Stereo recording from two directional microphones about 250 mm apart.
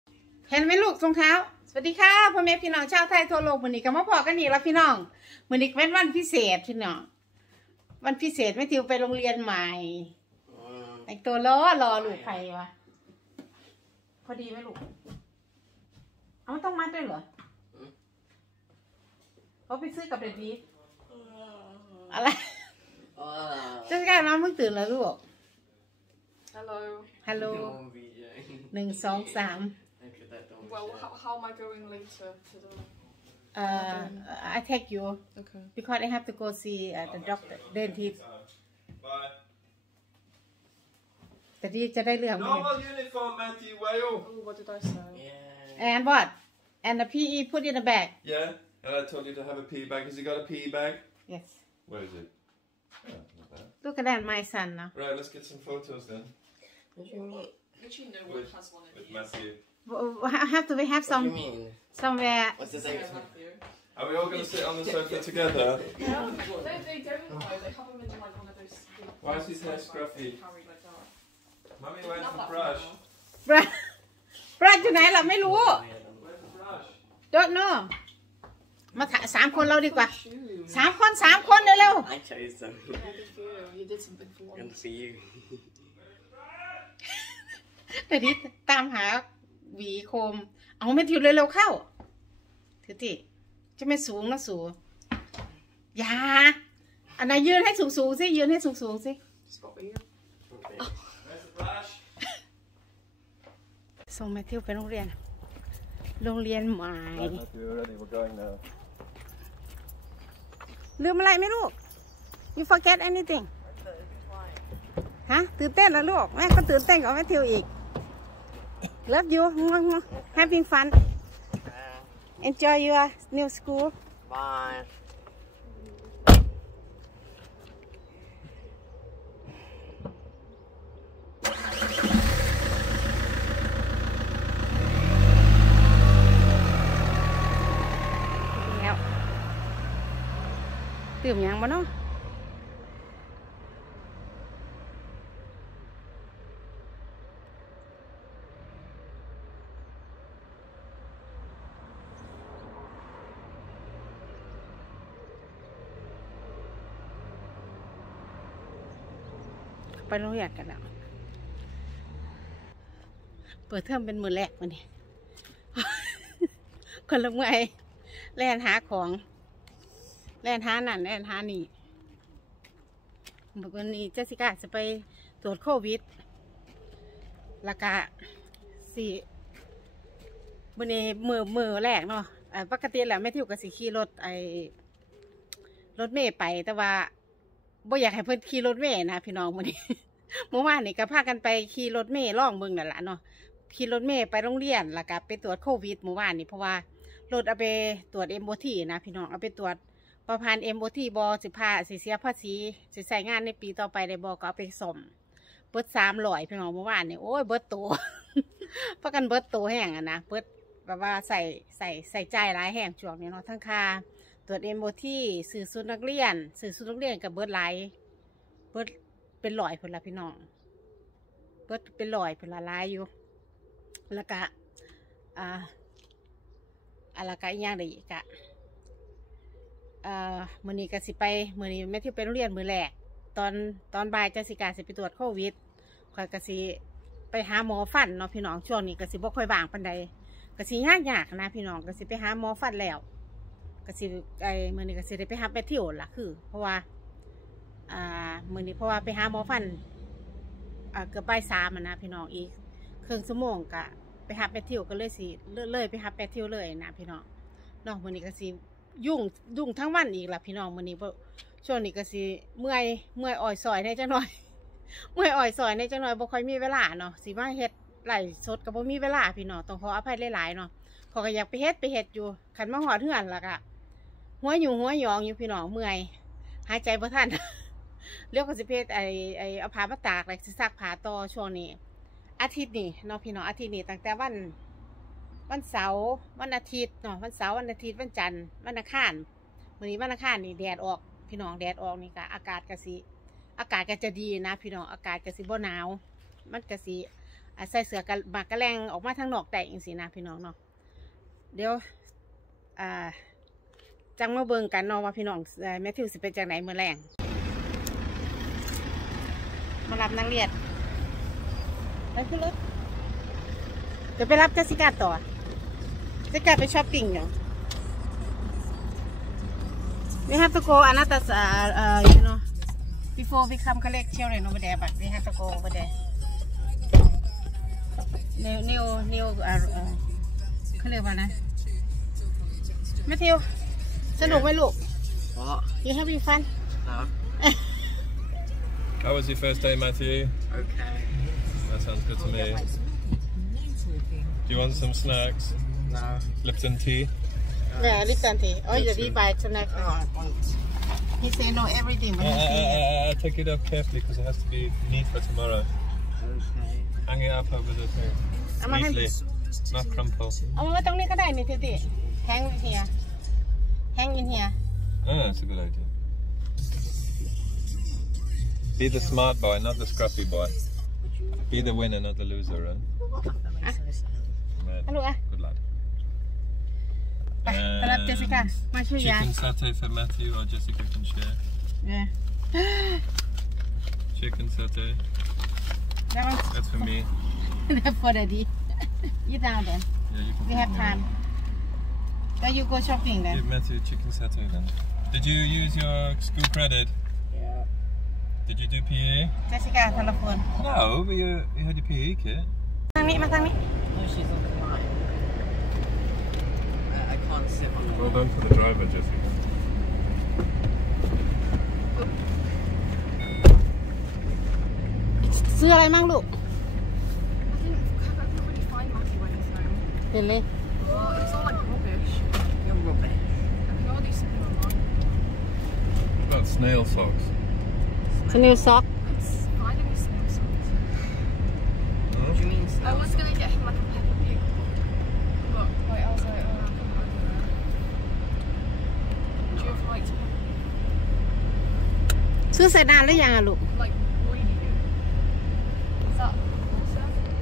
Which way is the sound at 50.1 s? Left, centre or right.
Centre.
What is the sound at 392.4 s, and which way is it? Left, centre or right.
Speech, centre.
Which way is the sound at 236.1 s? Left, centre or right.
Centre.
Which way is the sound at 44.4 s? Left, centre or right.
Centre.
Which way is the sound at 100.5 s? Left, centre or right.
Centre.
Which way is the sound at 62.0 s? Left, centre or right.
Centre.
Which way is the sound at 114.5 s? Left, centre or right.
Centre.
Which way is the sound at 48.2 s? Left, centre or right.
Left.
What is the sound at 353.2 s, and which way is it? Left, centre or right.
Speech, left.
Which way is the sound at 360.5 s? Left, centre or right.
Centre.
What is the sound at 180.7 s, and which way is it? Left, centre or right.
A man's voice, centre.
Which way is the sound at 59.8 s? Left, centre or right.
Centre.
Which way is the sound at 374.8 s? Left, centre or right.
Centre.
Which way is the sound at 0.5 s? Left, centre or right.
Centre.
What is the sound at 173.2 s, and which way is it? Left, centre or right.
Speech, centre.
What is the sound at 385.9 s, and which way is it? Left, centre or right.
Speech, centre.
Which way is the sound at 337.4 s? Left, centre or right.
Centre.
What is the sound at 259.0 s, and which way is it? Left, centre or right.
A woman's voice, centre.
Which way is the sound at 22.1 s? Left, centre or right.
Centre.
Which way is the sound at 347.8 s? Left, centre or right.
Centre.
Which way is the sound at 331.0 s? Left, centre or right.
Centre.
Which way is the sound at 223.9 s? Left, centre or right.
Centre.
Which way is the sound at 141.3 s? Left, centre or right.
Centre.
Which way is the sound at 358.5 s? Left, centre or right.
Centre.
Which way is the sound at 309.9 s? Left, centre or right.
Centre.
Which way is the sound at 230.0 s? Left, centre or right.
Centre.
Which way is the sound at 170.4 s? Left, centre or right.
Centre.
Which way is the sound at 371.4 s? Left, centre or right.
Left.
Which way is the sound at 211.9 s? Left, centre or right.
Centre.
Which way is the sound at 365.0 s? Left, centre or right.
Left.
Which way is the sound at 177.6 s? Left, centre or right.
Centre.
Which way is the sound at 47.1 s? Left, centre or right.
Centre.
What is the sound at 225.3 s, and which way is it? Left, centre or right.
Speech, centre.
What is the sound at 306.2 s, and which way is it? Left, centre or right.
Speech, centre.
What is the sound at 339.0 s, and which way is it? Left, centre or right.
Speech, left.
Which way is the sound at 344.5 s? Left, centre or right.
Left.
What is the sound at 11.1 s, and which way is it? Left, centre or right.
A woman's voice, centre.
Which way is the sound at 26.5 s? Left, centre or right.
Centre.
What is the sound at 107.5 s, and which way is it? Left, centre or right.
Speech, centre.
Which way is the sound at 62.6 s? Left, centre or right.
Right.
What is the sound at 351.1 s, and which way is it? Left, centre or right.
Speech, centre.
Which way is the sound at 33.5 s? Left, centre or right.
Centre.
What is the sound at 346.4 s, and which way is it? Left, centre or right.
Music, left.